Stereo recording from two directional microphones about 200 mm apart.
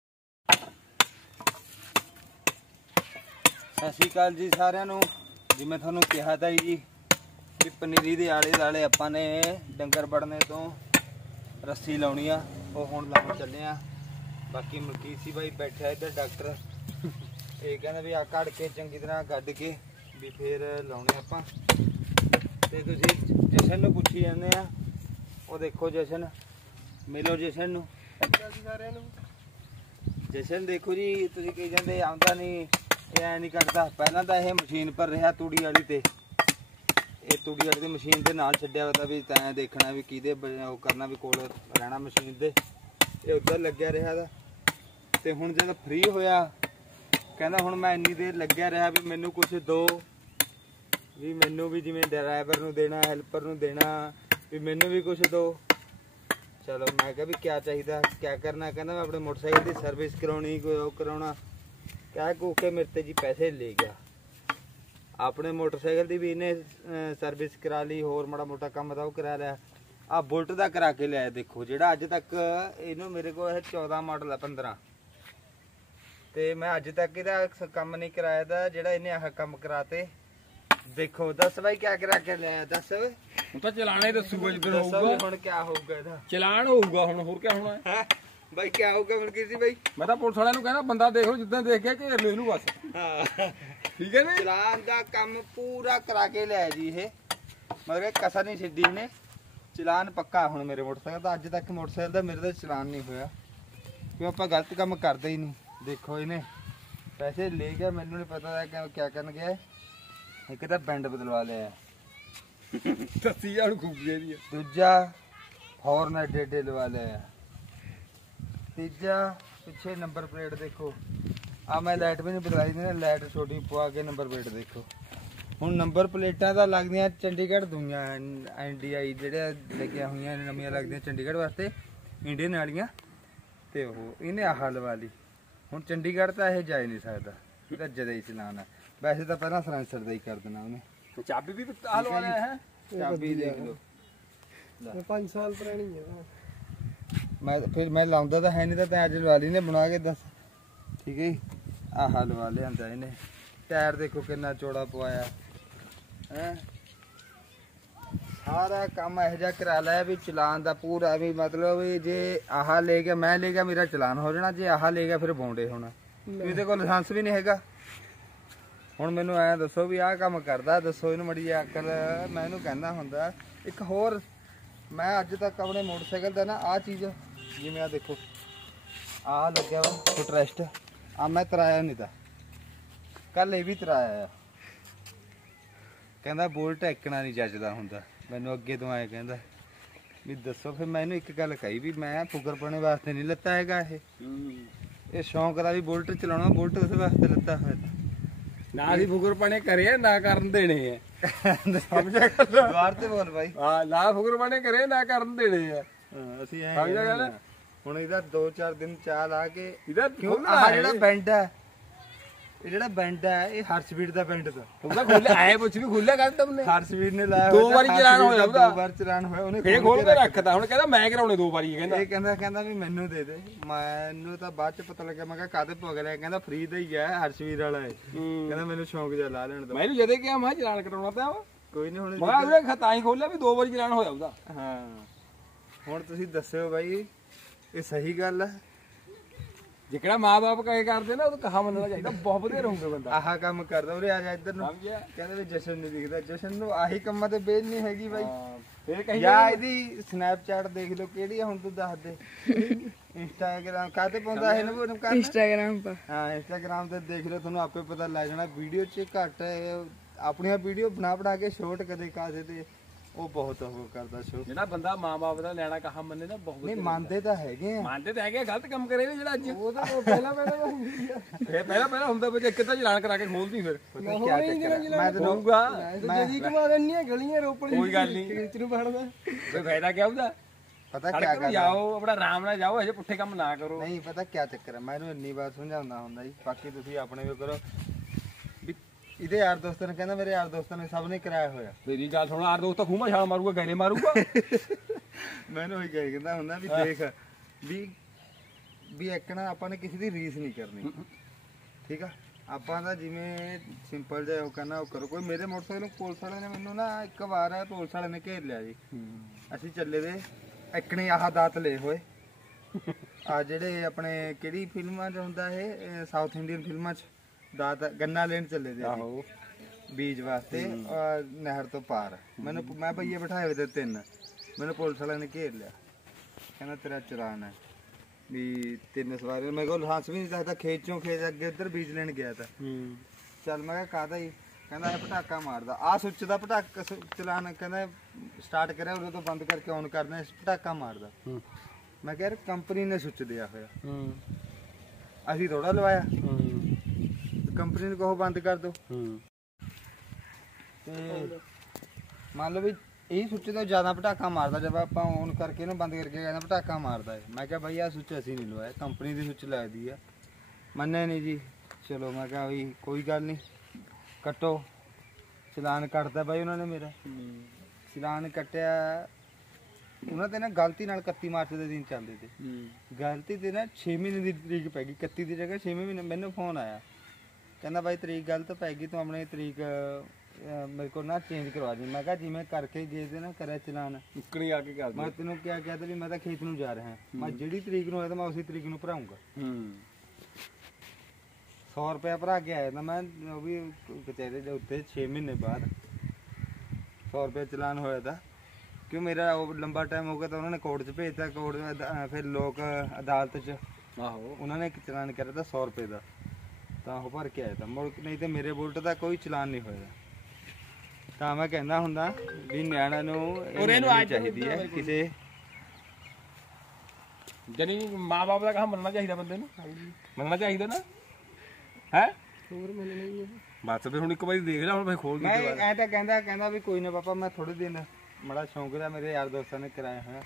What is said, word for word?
ਸਤਿ ਸ਼੍ਰੀ ਅਕਾਲ ਜੀ ਸਾਰਿਆਂ ਨੂੰ। ਜਿਵੇਂ ਤੁਹਾਨੂੰ ਕਿਹਾ ਤਾਂ ਜੀ ਵੀ ਪਨੀਰੀ ਦੇ ਆਲੇ ਦੁਆਲੇ ਆਪਾਂ ਨੇ ਡੰਗਰ ਵੜਨੇ ਤੋਂ ਰੱਸੀ ਲਾਉਣੀ ਆ, ਉਹ ਹੁਣ ਲਾਉਣ ਚੱਲੇ ਆ। ਬਾਕੀ ਮਲਕੀਤ ਸੀ ਬਾਈ ਬੈਠਾ ਇੱਧਰ ਡਾਕਟਰ, ਇਹ ਕਹਿੰਦਾ ਵੀ ਆ ਕੱਢ ਕੇ ਚੰਗੀ ਤਰ੍ਹਾਂ ਕੱਢ ਕੇ ਵੀ ਫਿਰ ਲਾਉਣੇ ਆਪਾਂ। ਤੇ ਤੁਸੀਂ ਜਸ਼ਨ ਨੂੰ ਪੁੱਛੀ ਜਾਂਦੇ ਆ, ਉਹ ਦੇਖੋ ਜਸ਼ਨ, ਮਿਲੋ ਜਸ਼ਨ ਨੂੰ। ਸਾਰਿਆਂ ਨੂੰ ਜਸ਼ਨ ਦੇਖੋ ਜੀ, ਤੁਸੀਂ ਕਹੀ ਜਾਂਦੇ ਆਉਂਦਾ ਨਹੀਂ, ਇਹ ਐ ਨਹੀਂ ਕੱਢਦਾ। ਪਹਿਲਾਂ ਤਾਂ ਇਹ ਮਸ਼ੀਨ ਪਰ ਰਿਹਾ ਤੂੜੀ ਵਾਲੀ ਤੇ, ਇਹ ਤੂੜੀ ਵਾਲੀ ਦੀ ਮਸ਼ੀਨ ਦੇ ਨਾਲ ਛੱਡਿਆ ਵਾ ਵੀ ਤੈਂ ਦੇਖਣਾ ਵੀ ਕਿਹਦੇ ਉਹ ਕਰਨਾ ਵੀ ਕੋਲ ਰਹਿਣਾ ਮਸ਼ੀਨ ਦੇ, ਇਹ ਉੱਧਰ ਲੱਗਿਆ ਰਿਹਾ ਦਾ। ਤੇ ਹੁਣ ਜਦੋਂ ਫ੍ਰੀ ਹੋਇਆ ਕਹਿੰਦਾ ਹੁਣ ਮੈਂ ਇੰਨੀ ਦੇਰ ਲੱਗਿਆ ਰਿਹਾ ਵੀ ਮੈਨੂੰ ਕੁਛ ਦੋ, ਵੀ ਮੈਨੂੰ ਵੀ ਜਿਵੇਂ ਡਰਾਈਵਰ ਨੂੰ ਦੇਣਾ, ਹੈਲਪਰ ਨੂੰ ਦੇਣਾ, ਵੀ ਮੈਨੂੰ ਵੀ ਕੁਛ ਦੋ। ਚਲੋ ਮੈਂ ਕਿਹਾ ਵੀ ਕਿਆ ਚਾਹੀਦਾ, ਕਿਆ ਕਰਨਾ? ਕਹਿੰਦਾ ਮੈਂ ਆਪਣੇ ਮੋਟਰਸਾਈਕਲ ਦੀ ਸਰਵਿਸ ਕਰਾਉਣੀ, ਕੋਈ ਉਹ ਕਰਾਉਣਾ। ਕਹਿ ਕੂ ਕੇ ਮੇਰੇ ਤੇ ਜੀ ਪੈਸੇ ਲੈ ਗਿਆ। ਆਪਣੇ ਮੋਟਰਸਾਈਕਲ ਦੀ ਵੀ ਇਹਨੇ ਸਰਵਿਸ ਕਰਾ ਲਈ, ਹੋਰ ਮਾੜਾ ਮੋਟਾ ਕੰਮ ਤਾਂ ਉਹ ਕਰਾ ਲਿਆ। ਆਹ ਬੁਲਟ ਦਾ ਕਰਾ ਕੇ ਲਿਆ ਦੇਖੋ, ਜਿਹੜਾ ਅੱਜ ਤੱਕ ਇਹਨੂੰ ਮੇਰੇ ਕੋਲ ਇਹ ਚੌਦਾਂ ਮਾਡਲ ਆ, ਪੰਦਰਾਂ, ਤੇ ਮੈਂ ਅੱਜ ਤੱਕ ਇਹਦਾ ਕੰਮ ਨਹੀਂ ਕਰਾਇਆ ਦਾ ਜਿਹੜਾ ਇਹਨੇ ਆਹ ਕੰਮ ਕਰਾਤੇ। ਦੇਖੋ ਦੱਸ ਬਾਈ ਕਿਆ ਕਰਾ ਕੇ ਲਿਆ, ਦੱਸ। ਹੁਣ ਤਾਂ ਚਲਾਣੇ ਦੱਸੂਗਾ ਜਦੋਂ ਹੋਊਗਾ। ਹੁਣ ਕਿਆ ਹੋਊਗਾ ਇਹਦਾ? ਚਲਾਨ ਹੋਊਗਾ ਹੁਣ, ਹੋਰ ਕਿਆ ਹੋਣਾ ਹੈ ਬਾਈ? ਕਿਆ ਹੋਊਗਾ ਹੁਣ ਕਿਸੇ ਬਾਈ? ਮੈਂ ਤਾਂ ਪੁਲਿਸ ਵਾਲਿਆਂ ਨੂੰ ਕਹਿੰਦਾ ਬੰਦਾ ਦੇਖ ਲਓ, ਜਿੱਦਾਂ ਦੇਖ ਗਿਆ ਘੇਰ ਲਓ ਇਹਨੂੰ ਬਸ। ਹਾਂ ਠੀਕ ਹੈ ਨਾ। ਚਲਾਨ ਦਾ ਕੰਮ ਪੂਰਾ ਕਰਾ ਕੇ ਲਿਆ ਜੀ ਇਹ, ਮਤਲਬ ਕਸਰ ਨਹੀਂ ਛੱਡੀ ਇਹਨੇ। ਚਲਾਨ ਪੱਕਾ ਹੁਣ ਮੇਰੇ ਮੋਟਰਸਾਈਕਲ ਦਾ। ਅੱਜ ਤੱਕ ਮੋਟਰਸਾਈਕਲ ਦਾ ਮੇਰੇ ਦਾ ਚਲਾਨ ਨਹੀਂ ਹੋਇਆ, ਕਿਉਂ ਆਪਾਂ ਗਲਤ ਕੰਮ ਕਰਦੇ ਹੀ ਨਹੀਂ। ਦੇਖੋ ਇਹਨੇ ਪੈਸੇ ਲੈ ਗਿਆ, ਮੈਨੂੰ ਨਹੀਂ ਪਤਾ ਕਿਆ ਕਰਨ ਗਿਆ। ਇੱਕ ਤਾਂ ਬੈਂਡ ਬਦਲਵਾ ਲਿਆ, ਦੱਸੀ ਜਾਣ ਖੂਬੀਆਂ ਦੀ। ਦੂਜਾ ਹੌਰਨ ਐਡੇ ਐਡੇ ਲਵਾ ਲਿਆ। ਤੀਜਾ ਪਿੱਛੇ ਨੰਬਰ ਪਲੇਟ ਦੇਖੋ, ਆ ਮੈਂ ਲਾਈਟ ਵੀ ਨਹੀਂ ਬਦਲਾਈ, ਨੇ ਲਾਈਟ ਛੋਟੀ ਪਵਾ ਕੇ ਨੰਬਰ ਪਲੇਟ ਦੇਖੋ। ਹੁਣ ਨੰਬਰ ਪਲੇਟਾਂ ਤਾਂ ਲੱਗਦੀਆਂ ਚੰਡੀਗੜ੍ਹ ਦੁਨੀਆਂ ਐਨ ਡੀ ਆਈ ਜਿਹੜੇ ਲੱਗੀਆਂ ਹੋਈਆਂ ਨਵੀਆਂ ਲੱਗਦੀਆਂ ਚੰਡੀਗੜ੍ਹ ਵਾਸਤੇ, ਇੰਡੀਅਨ ਵਾਲੀਆਂ। ਤੇ ਉਹ ਇਹਨੇ ਆਹ ਲਵਾ ਲਈ। ਹੁਣ ਚੰਡੀਗੜ੍ਹ ਤਾਂ ਇਹ ਜਾ ਹੀ ਨਹੀਂ ਸਕਦਾ, ਇਹਦਾ ਜਦੇ ਹੀ ਚਲਾਣਾ। ਵੈਸੇ ਤਾਂ ਪਹਿਲਾਂ ਸਲੈਂਸਰ ਦਾ ਹੀ ਕਰ ਦੇਣਾ ਉਹਨੇ। ਚਾਬੀ ਵੀ ਆਹ ਲਵਾ ਲਿਆ ਹੈ, ਚਾਬੀ ਦੇਖ ਲਓ ਪੰਜ ਸਾਲ ਪੁਰਾਣੀ ਹੈ। ਮੈਂ ਫਿਰ ਮੈਂ ਲਾਉਂਦਾ ਤਾਂ ਹੈ ਨਹੀਂ, ਤਾਂ ਤੈਂ ਅੱਜ ਲਵਾ ਲਈ ਨੇ ਬਣਾ ਕੇ ਦੱਸ। ਠੀਕ ਹੈ ਜੀ, ਆਹ ਲਵਾ ਲਿਆਂਦਾ ਇਹਨੇ। ਟਾਇਰ ਦੇਖੋ ਕਿੰਨਾ ਚੌੜਾ ਪਵਾਇਆ ਹੈ। ਸਾਰਾ ਕੰਮ ਇਹੋ ਜਿਹਾ ਕਰਾ ਲਿਆ ਵੀ ਚਲਾਨ ਦਾ ਪੂਰਾ, ਵੀ ਮਤਲਬ ਵੀ ਜੇ ਆਹ ਲੈ ਗਿਆ, ਮੈਂ ਲੈ ਗਿਆ ਮੇਰਾ ਚਲਾਨ ਹੋ ਜਾਣਾ, ਜੇ ਆਹ ਲੈ ਗਿਆ ਫਿਰ ਬੌਂਡੇ ਹੋਣਾ। ਇਹਦੇ ਕੋਲ ਲਾਇਸੈਂਸ ਵੀ ਨਹੀਂ ਹੈਗਾ। ਹੁਣ ਮੈਨੂੰ ਐਂ ਦੱਸੋ ਵੀ ਆਹ ਕੰਮ ਕਰਦਾ, ਦੱਸੋ ਇਹਨੂੰ ਮੜੀ ਅਕਲ। ਮੈਂ ਇਹਨੂੰ ਕਹਿੰਦਾ ਹੁੰਦਾ ਇੱਕ ਹੋਰ, ਮੈਂ ਅੱਜ ਤੱਕ ਆਪਣੇ ਮੋਟਰਸਾਈਕਲ ਦਾ ਨਾ ਆਹ ਚੀਜ਼, ਜਿਵੇਂ ਆ ਦੇਖੋ ਆਹ ਲੱਗਿਆ ਵਾ ਫੁੱਟਰੈਸਟ, ਆ ਮੈਂ ਤਰਾਇਆ ਨਹੀਂ ਤਾਂ ਕੱਲ ਇਹ ਵੀ ਤਰਾਇਆ ਆ। ਕਹਿੰਦਾ ਬੋਲਟ ਐਕਣਾ ਨਹੀਂ ਜੱਜਦਾ ਹੁੰਦਾ, ਮੈਨੂੰ ਅੱਗੇ ਤੋਂ ਆਏ ਕਹਿੰਦਾ ਵੀ ਦੱਸੋ। ਫਿਰ ਮੈਂ ਇਹਨੂੰ ਇੱਕ ਗੱਲ ਕਹੀ ਵੀ ਮੈਂ ਫੁਕਰ ਪਾਉਣੇ ਵਾਸਤੇ ਨਹੀਂ ਲੱਤਾ ਹੈਗਾ ਇਹ, ਇਹ ਸ਼ੌਂਕ ਦਾ ਵੀ ਬੁਲਟ ਚਲਾਉਣਾ, ਬੁਲਟ ਉਸ ਵਾਸਤੇ ਲੱਤਾ ਹੋਇਆ। ਨਾ ਅਸੀਂ ਫੁਕਰ ਪਾਣੇ ਕਰੇ ਨਾ ਕਰਨ ਦੇਣੇ ਆ, ਸਮਝਿਆ ਗੱਲ ਤੇ ਬੋਲ ਬਾਈ। ਹਾਂ ਨਾ ਫੁਕਰ ਪਾਣੇ ਕਰੇ ਨਾ ਕਰਨ ਦੇਣੇ ਆ, ਅਸੀਂ ਸਮਝਿਆ ਗੱਲ। ਹੁਣ ਇਹਦਾ ਦੋ ਚਾਰ ਦਿਨ ਚਾਹ ਲਾ ਕੇ ਇਹਦਾ ਆਹ ਜਿਹੜਾ ਬੈਂਡ ਹੈ, ਇਹ ਜਿਹੜਾ ਬੈਂਡ ਹੈ ਇਹ ਹਰਸ਼ਵੀਰ ਦਾ ਬੈਂਡ ਦਾ ਉਹਦਾ ਖੋਲਿਆ ਆਏ ਪੁੱਛ ਵੀ ਖੋਲਿਆ ਕਰ ਤੁਮਨੇ। ਹਰਸ਼ਵੀਰ ਨੇ ਲਾਇਆ ਦੋ ਵਾਰੀ ਚਲਾਨ ਹੋਇਆ ਉਹਦਾ, ਦੋ ਵਾਰ ਚਲਾਨ ਹੋਇਆ ਉਹਨੇ, ਫੇਰ ਖੋਲ ਕੇ ਰੱਖਤਾ। ਹੁਣ ਕਹਿੰਦਾ ਮੈਂ ਕਰਾਉਣੇ ਦੋ ਵਾਰੀ। ਕਹਿੰਦਾ ਇਹ ਕਹਿੰਦਾ ਕਹਿੰਦਾ ਵੀ ਮੈਨੂੰ ਦੇ ਦੇ। ਮੈਨੂੰ ਤਾਂ ਬਾਅਦ ਚ ਪਤਾ ਲੱਗਿਆ, ਮੈਂ ਕਿਹਾ ਕਾਹਦੇ ਭੋਗ ਲਿਆ? ਕਹਿੰਦਾ ਫ੍ਰੀ ਦਾ ਹੀ ਹੈ, ਹਰਸ਼ਵੀਰ ਵਾਲਾ ਹੈ। ਕਹਿੰਦਾ ਮੈਨੂੰ ਸ਼ੌਂਕ ਜਿਹਾ ਲਾ ਲੈਣ ਦਾ। ਮੈਨੂੰ ਜਦੇ ਕਿਹਾ ਮੈਂ ਚਲਾਨ ਕਰਾਉਣਾ ਪਿਆ ਵਾ, ਕੋਈ ਨਹੀਂ ਹੁਣ ਮੈਂ ਤਾਂ ਹੀ ਖੋਲਿਆ ਵੀ ਦੋ ਵਾਰੀ ਚਲਾਨ ਹੋਇਆ ਉਹਦਾ। ਹਾਂ ਹੁਣ ਤੁਸੀਂ ਦੱਸਿਓ ਬਾਈ ਇਹ ਸਹੀ ਗੱਲ ਹੈ ਜਿਹੜਾ ਮਾਂ ਬਾਪ ਕਹੇ ਕਰਦੇ ਨਾ ਉਹ ਕਹਾ ਮੰਨਣਾ ਚਾਹੀਦਾ ਬਹੁਤ ਵਧੀਆ ਰਹੂਗਾ ਬੰਦਾ ਆਹ ਕੰਮ ਕਰਦਾ ਉਰੇ ਆ ਜਾ ਇੱਧਰ ਨੂੰ ਕਹਿੰਦੇ ਵੀ ਜਸ਼ਨ ਨਹੀਂ ਦਿਖਦਾ ਜਸ਼ਨ ਨੂੰ ਆਹੀ ਕੰਮਾਂ ਤੇ ਬੇਜ ਨਹੀਂ ਹੈਗੀ ਬਾਈ ਫੇਰ ਕਹੀ ਜਾਂ ਇਹਦੀ ਸਨੈਪਚੈਟ ਦੇਖ ਲਓ ਕਿਹੜੀ ਆ ਹੁਣ ਤੂੰ ਦੱਸ ਦੇ ਇੰਸਟਾਗ੍ਰਾਮ ਕਾਤੇ ਪਾਉਂਦਾ ਹੈ ਨਾ ਇੰਸਟਾਗ੍ਰਾਮ ਪਰ ਹਾਂ ਇੰਸਟਾਗ੍ਰਾਮ ਤੇ ਦੇਖ ਲਓ ਤੁਹਾਨੂੰ ਆਪੇ ਪਤਾ ਲੱਗ ਜਾਣਾ ਵੀਡੀਓ ਚ ਘੱਟ ਆਪਣੀਆਂ ਵੀਡੀਓ ਬਣਾ ਬਣਾ ਕੇ ਸ਼ੋਰਟ ਕਦੇ ਕਾਸੇ ਤੇ ਉਹ ਬਹੁਤ ਉਹ ਕਰਦਾ ਸ਼ੋ ਜਿਹੜਾ ਬੰਦਾ ਮਾਂ ਬਾਪ ਦਾ ਲੈਣਾ ਕਹਾ ਮੰਨੇ ਨਾ ਬਹੁਤ ਨਹੀਂ ਮੰਨਦੇ ਤਾਂ ਹੈਗੇ ਆ ਮੰਨਦੇ ਤਾਂ ਹੈਗੇ ਗਲਤ ਕੰਮ ਕਰੇ ਜਿਹੜਾ ਅੱਜ ਉਹ ਤਾਂ ਪਹਿਲਾਂ ਪਹਿਲਾਂ ਫੇਰ ਪਹਿਲਾਂ ਪਹਿਲਾਂ ਹੁੰਦਾ ਬੱਚਾ ਇੱਕ ਤਾਂ ਚਲਾਨ ਕਰਾ ਕੇ ਖੋਲਦੀ ਫਿਰ ਮੈਂ ਤਾਂ ਦਊਗਾ ਮੈਂ ਜਦੀ ਘੁਮਾ ਦੇਣੀ ਆ ਗਲੀਆਂ ਰੋਪੜ ਕੋਈ ਗੱਲ ਨਹੀਂ ਵਿੱਚ ਨੂੰ ਫੜਦਾ ਕੋਈ ਫਾਇਦਾ ਕੀ ਹੁੰਦਾ ਪਤਾ ਕੀ ਕਰਦਾ ਜਾਓ ਆਪਣਾ ਆਰਾਮ ਨਾਲ ਜਾਓ ਅਜੇ ਪੁੱਠੇ ਕੰਮ ਨਾ ਕਰੋ ਨਹੀਂ ਪਤਾ ਕੀ ਚੱਕਰ ਹੈ ਮੈਂ ਇਹਨੂੰ ਇੰਨੀ ਵਾਰ ਸਮਝਾਉਂਦਾ ਹੁੰਦਾ ਜੀ ਬਾਕੀ ਤੁਸੀਂ ਆਪਣੇ ਵੀ ਕਰੋ ਇਹਦੇ ਯਾਰ ਦੋਸਤਾਂ ਨੇ ਕਹਿੰਦਾ ਮੇਰੇ ਯਾਰ ਦੋਸਤਾਂ ਨੇ ਸਭ ਨੇ ਕਰਾਇਆ ਹੋਇਆ ਮੇਰੀ ਗੱਲ ਸੁਣ ਯਾਰ ਦੋਸਤ ਖੂਮਾ ਛਾਲ ਮਾਰੂਗਾ ਗੈਰੇ ਮਾਰੂਗਾ ਮੈਨੂੰ ਉਹੀ ਕਹਿ ਕਹਿੰਦਾ ਹੁੰਦਾ ਵੀ ਦੇਖ ਵੀ ਵੀ ਇੱਕ ਨਾ ਆਪਾਂ ਨੇ ਕਿਸੇ ਦੀ ਰੀਸ ਨਹੀਂ ਕਰਨੀ ਠੀਕ ਆ ਆਪਾਂ ਦਾ ਜਿਵੇਂ ਸਿੰਪਲ ਜਿਹਾ ਉਹ ਕਰਨਾ ਉਹ ਕਰੋ ਕੋਈ ਮੇਰੇ ਮੋਟਰਸਾਈਕਲ ਨੂੰ ਪੁਲਿਸ ਵਾਲੇ ਨੇ ਮੈਨੂੰ ਨਾ ਇੱਕ ਵਾਰ ਪੁਲਿਸ ਵਾਲੇ ਨੇ ਘੇਰ ਲਿਆ ਜੀ ਅਸੀਂ ਚੱਲੇ ਦੇ ਇੱਕ ਨੇ ਆਹ ਦਾਤ ਲਏ ਹੋਏ ਆ ਜਿਹੜੇ ਆਪਣੇ ਕਿਹੜੀ ਫਿਲਮਾਂ 'ਚ ਹੁੰਦਾ ਇਹ ਸਾਊਥ ਇੰਡੀਅਨ ਫਿਲਮਾਂ 'ਚ ਦਾਤ ਗੰਨਾ ਲੈਣ ਚੱਲੇ ਦੇ ਆਹੋ ਬੀਜ ਵਾਸਤੇ ਨਹਿਰ ਤੋਂ ਪਾਰ ਮੈਨੂੰ ਮੈਂ ਭਈਏ ਬਿਠਾਏ ਹੋਏ ਤੇ ਤਿੰਨ ਮੈਨੂੰ ਪੁਲਿਸ ਵਾਲਿਆਂ ਨੇ ਘੇਰ ਲਿਆ ਕਹਿੰਦਾ ਤੇਰਾ ਚਲਾਨ ਹੈ ਵੀ ਤਿੰਨ ਸਵਾਰੀ ਮੈਂ ਕੋਲ ਹੱਸ ਵੀ ਨਹੀਂ ਸਕਦਾ ਖੇਤ ਚੋਂ ਖੇਤ ਅੱਗੇ ਉੱਧਰ ਬੀਜ ਲੈਣ ਗਿਆ ਤਾਂ ਚੱਲ ਮੈਂ ਕਿਹਾ ਕਾਹਦਾ ਹੀ ਕਹਿੰਦਾ ਇਹ ਪਟਾਕਾ ਮਾਰਦਾ ਆਹ ਸੁੱਚ ਦਾ ਪਟਾਕਾ ਚਲਾਨ ਕਹਿੰਦਾ ਸਟਾਰਟ ਕਰਿਆ ਉਦੋਂ ਤੋਂ ਬੰਦ ਕਰਕੇ ਔਨ ਕਰਨਾ ਪਟਾਕਾ ਮਾਰਦਾ ਮੈਂ ਕਿਹਾ ਯਾਰ ਕੰਪਨੀ ਨੇ ਸੁੱਚ ਦਿਆ ਹੋਇਆ ਅਸੀਂ ਥੋੜਾ ਲਵਾਇਆ ਕੰਪਨੀ ਨੂੰ ਕਹੋ ਬੰਦ ਕਰ ਦੋ ਤੇ ਮੰਨ ਲਓ ਵੀ ਇਹ ਸੁੱਚ ਤੋਂ ਜ਼ਿਆਦਾ ਪਟਾਕਾ ਮਾਰਦਾ ਜਦ ਆਪਾਂ ਔਨ ਕਰਕੇ ਇਹਨੂੰ ਬੰਦ ਕਰਕੇ ਕਹਿੰਦਾ ਪਟਾਕਾ ਮਾਰਦਾ ਹੈ ਮੈਂ ਕਿਹਾ ਬਾਈ ਆਹ ਸੁੱਚ ਅਸੀਂ ਨਹੀਂ ਲਵਾਇਆ ਕੰਪਨੀ ਦੀ ਸੁੱਚ ਲੱਗਦੀ ਆ ਮੰਨੇ ਨਹੀਂ ਜੀ ਚਲੋ ਮੈਂ ਕਿਹਾ ਵੀ ਕੋਈ ਗੱਲ ਨਹੀਂ ਕੱਟੋ ਚਲਾਨ ਕੱਟਦਾ ਬਾਈ ਉਹਨਾਂ ਨੇ ਮੇਰਾ ਚਲਾਨ ਕੱਟਿਆ ਉਹਨਾਂ ਤੇ ਨਾ ਗਲਤੀ ਨਾਲ ਇਕੱਤੀ ਮਾਰਚ ਦੇ ਦਿਨ ਚੱਲਦੇ ਤੇ ਗਲਤੀ ਤੇ ਨਾ ਛੇ ਮਹੀਨੇ ਦੀ ਤਰੀਕ ਪੈ ਗਈ ਇਕੱਤੀ ਦੀ ਜਗ੍ਹਾ ਛੇਵੇਂ ਮਹੀਨੇ ਮੈਨੂੰ ਫੋਨ ਆਇਆ ਕਹਿੰਦਾ ਬਾਈ ਤਰੀਕ ਗਲਤ ਪੈ ਗਈ ਤੂੰ ਆਪਣੇ ਤਰੀਕ ਮੇਰੇ ਕੋਲ ਨਾ ਚੇਂਜ ਕਰਵਾ ਦੀ ਮੈਂ ਕਿਹਾ ਜਿਵੇਂ ਕਰਕੇ ਗਏ ਤੇ ਨਾ ਕਰਿਆ ਚਲਾਨ ਉੱਕਣੀ ਆ ਕੇ ਕਰ ਮੈਂ ਤੈਨੂੰ ਕਿਹਾ ਕਿਹਾ ਤੇ ਵੀ ਮੈਂ ਤਾਂ ਖੇਤ ਨੂੰ ਜਾ ਰਿਹਾ ਮੈਂ ਜਿਹੜੀ ਤਰੀਕ ਨੂੰ ਹੋਇਆ ਤਾਂ ਮੈਂ ਉਸੇ ਤਰੀਕ ਨੂੰ ਭਰਾਉਂਗਾ ਸੌ ਰੁਪਇਆ ਭਰਾ ਕੇ ਆਇਆ ਤਾਂ ਮੈਂ ਉਹ ਵੀ ਕਚਹਿਰੀ ਦੇ ਉੱਤੇ ਛੇ ਮਹੀਨੇ ਬਾਅਦ ਸੌ ਰੁਪਇਆ ਚਲਾਨ ਹੋਇਆ ਤਾਂ ਕਿਉਂ ਮੇਰਾ ਉਹ ਲੰਬਾ ਟਾਈਮ ਹੋ ਗਿਆ ਤਾਂ ਉਹਨਾਂ ਨੇ ਕੋਰਟ 'ਚ ਭੇਜਤਾ ਕੋਰਟ ਫਿਰ ਲੋਕ ਅਦਾਲਤ 'ਚ ਆਹੋ ਉਹਨਾਂ ਨੇ ਇੱਕ ਚਲਾਨ ਕਰਿਆ ਤਾਂ ਸੌ ਰੁਪਏ ਦਾ ਤਾਂ ਉਹ ਭਰ ਕੇ ਆਇਆ ਤਾਂ ਮੁੜ ਨਹੀਂ ਤਾਂ ਮੇਰੇ ਬੁਲਟ ਦਾ ਕੋਈ ਚਲਾਨ ਨਹੀਂ ਹੋਇਆ ਤਾਂ ਮੈਂ ਕਹਿੰਦਾ ਹੁੰਦਾ ਵੀ ਨਿਆਣਾ ਨੂੰ ਚਾਹੀਦੀ ਹੈ ਕਿਸੇ ਜਾਨੀ ਮਾਂ ਬਾਪ ਦਾ ਕੰਮ ਮੰਨਣਾ ਚਾਹੀਦਾ ਬੰਦੇ ਨੂੰ ਮੰਨਣਾ ਚਾਹੀਦਾ ਨਾ ਹੈ ਹੋਰ ਮੰਨਣਾ ਬਸ ਫਿਰ ਹੁਣ ਇੱਕ ਵਾਰੀ ਦੇਖ ਲੈ ਹੁਣ ਮੈਂ ਖੋਲ ਕੇ ਐ ਤਾਂ ਕਹਿੰਦਾ ਕਹਿੰਦਾ ਵੀ ਕੋਈ ਨਾ ਪਾਪਾ ਮੈਂ ਥੋੜੇ ਦਿਨ ਬੜਾ ਸ਼ੌਂਕ ਦਾ ਮੇਰੇ ਯਾਰ ਦੋਸਤਾਂ ਨੇ ਕਰਾਇਆ ਹੋਇਆ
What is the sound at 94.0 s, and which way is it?
Speech, 60° right (ahead or behind).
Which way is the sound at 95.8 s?
30° right (ahead or behind).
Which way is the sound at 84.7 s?
30° right (ahead or behind).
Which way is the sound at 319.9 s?
10° right (ahead or behind).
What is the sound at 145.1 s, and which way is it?
Speech, 30° right (ahead or behind).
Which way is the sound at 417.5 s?
25° right (ahead or behind).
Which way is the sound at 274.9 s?
15° left (ahead or behind).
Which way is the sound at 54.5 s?
5° right (ahead or behind).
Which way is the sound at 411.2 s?
5° right (ahead or behind).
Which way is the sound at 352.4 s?
5° right (ahead or behind).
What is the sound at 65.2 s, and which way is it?
Speech, centre (ahead or behind).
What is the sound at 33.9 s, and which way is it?
Speech, 20° right (ahead or behind).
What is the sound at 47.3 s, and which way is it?
Hammer, 10° right (ahead or behind).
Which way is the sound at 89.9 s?
10° right (ahead or behind).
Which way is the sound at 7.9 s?
Centre (ahead or behind).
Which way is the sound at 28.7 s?
5° right (ahead or behind).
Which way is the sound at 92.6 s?
55° right (ahead or behind).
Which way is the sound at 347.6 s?
10° right (ahead or behind).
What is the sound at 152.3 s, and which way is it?
Speech, 15° right (ahead or behind).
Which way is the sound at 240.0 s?
30° left (ahead or behind).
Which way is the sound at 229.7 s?
25° left (ahead or behind).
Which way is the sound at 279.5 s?
5° right (ahead or behind).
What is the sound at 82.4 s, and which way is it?
Dishes, 30° right (ahead or behind).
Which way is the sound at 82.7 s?
50° right (ahead or behind).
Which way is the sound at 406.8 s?
5° left (ahead or behind).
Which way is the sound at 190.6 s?
5° right (ahead or behind).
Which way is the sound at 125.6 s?
35° right (ahead or behind).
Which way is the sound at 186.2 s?
10° right (ahead or behind).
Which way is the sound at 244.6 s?
30° left (ahead or behind).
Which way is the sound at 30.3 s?
50° right (ahead or behind).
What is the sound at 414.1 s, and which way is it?
Speech, 5° right (ahead or behind).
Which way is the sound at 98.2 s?
5° right (ahead or behind).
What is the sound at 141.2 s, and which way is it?
Speech, 10° left (ahead or behind).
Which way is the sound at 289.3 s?
Centre (ahead or behind).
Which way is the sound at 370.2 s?
5° right (ahead or behind).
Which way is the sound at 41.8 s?
10° right (ahead or behind).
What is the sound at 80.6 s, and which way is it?
Speech, 10° left (ahead or behind).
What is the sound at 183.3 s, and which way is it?
A man's voice, 10° right (ahead or behind).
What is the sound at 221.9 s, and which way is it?
A man's voice, 10° right (ahead or behind).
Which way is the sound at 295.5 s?
5° left (ahead or behind).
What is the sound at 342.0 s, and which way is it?
Speech, 10° right (ahead or behind).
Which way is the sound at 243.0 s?
15° right (ahead or behind).